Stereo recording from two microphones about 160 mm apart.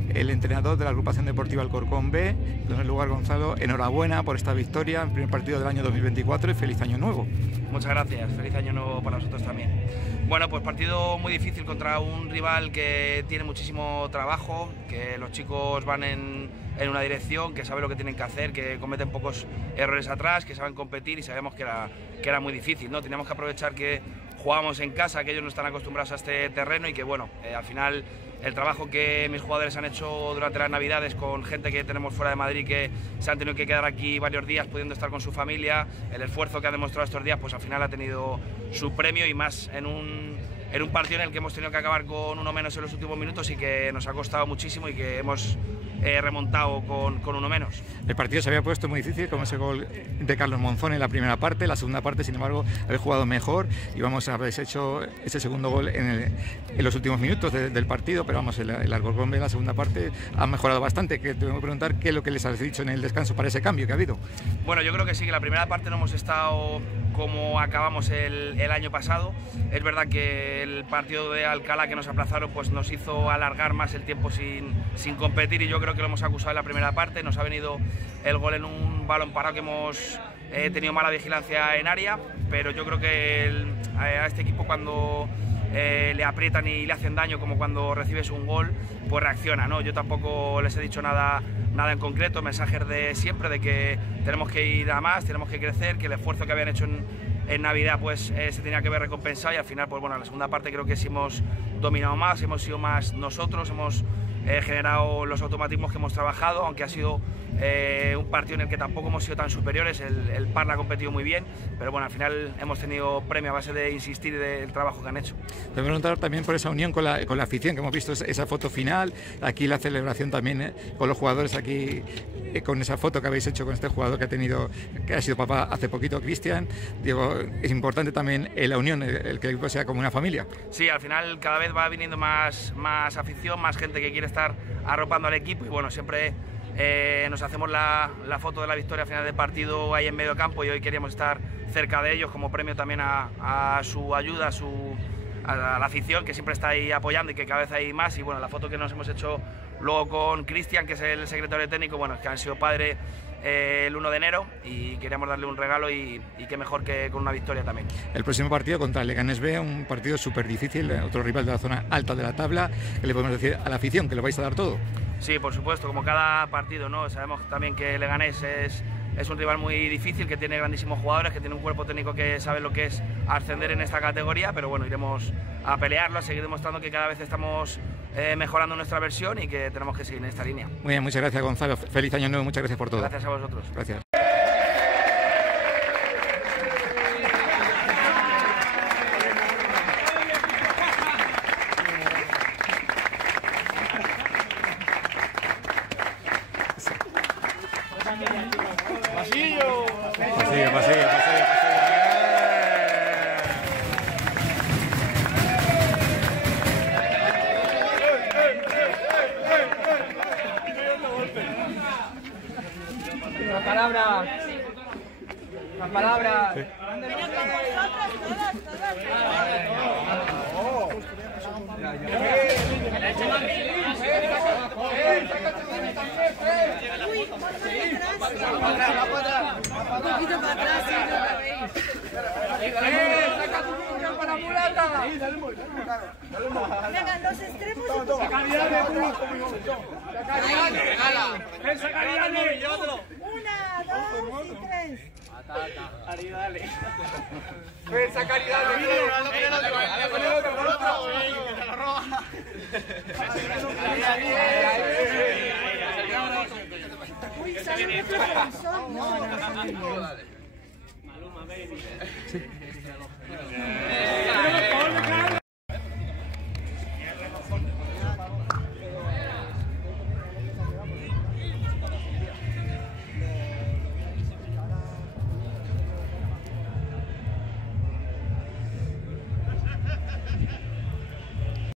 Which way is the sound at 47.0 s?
15° left (ahead or behind).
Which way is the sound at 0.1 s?
Centre (ahead or behind).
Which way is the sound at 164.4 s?
5° left (ahead or behind).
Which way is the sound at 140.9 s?
10° left (ahead or behind).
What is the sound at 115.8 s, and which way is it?
Speech, 5° left (ahead or behind).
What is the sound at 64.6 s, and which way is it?
A man's voice, 15° left (ahead or behind).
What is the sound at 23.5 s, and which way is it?
Speech, 15° left (ahead or behind).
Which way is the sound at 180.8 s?
Centre (ahead or behind).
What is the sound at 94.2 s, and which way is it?
Speech, 10° left (ahead or behind).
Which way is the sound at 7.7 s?
15° left (ahead or behind).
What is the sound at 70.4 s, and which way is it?
Speech, 15° left (ahead or behind).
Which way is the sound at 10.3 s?
15° left (ahead or behind).